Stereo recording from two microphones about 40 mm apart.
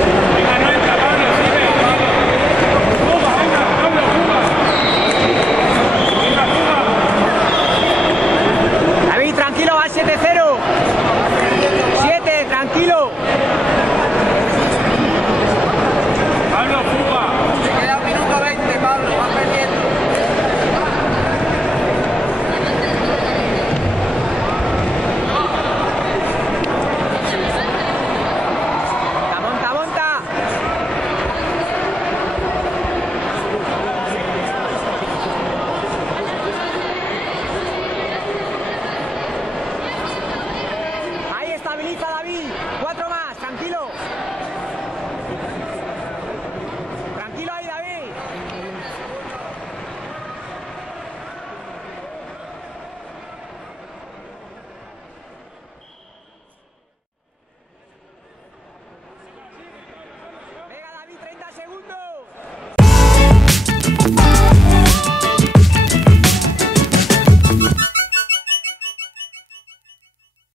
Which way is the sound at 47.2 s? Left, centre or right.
Right.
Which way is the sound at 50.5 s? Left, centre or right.
Centre.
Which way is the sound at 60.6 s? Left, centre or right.
Right.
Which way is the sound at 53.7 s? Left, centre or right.
Centre.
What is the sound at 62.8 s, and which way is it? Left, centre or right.
Music, centre.